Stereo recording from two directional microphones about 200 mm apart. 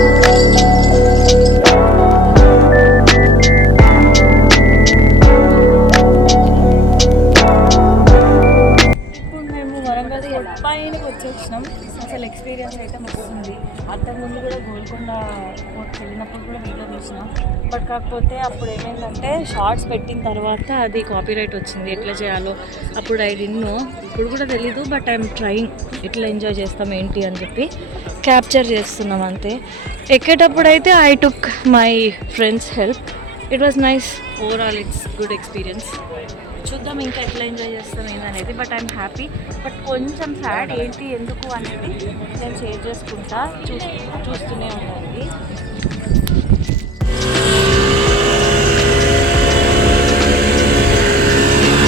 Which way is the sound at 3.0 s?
Centre (ahead or behind).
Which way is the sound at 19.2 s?
Centre (ahead or behind).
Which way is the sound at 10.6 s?
20° left (ahead or behind).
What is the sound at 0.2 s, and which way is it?
Music, centre (ahead or behind).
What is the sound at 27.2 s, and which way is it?
Speech, centre (ahead or behind).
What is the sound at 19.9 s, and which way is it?
A woman's voice, 40° right (ahead or behind).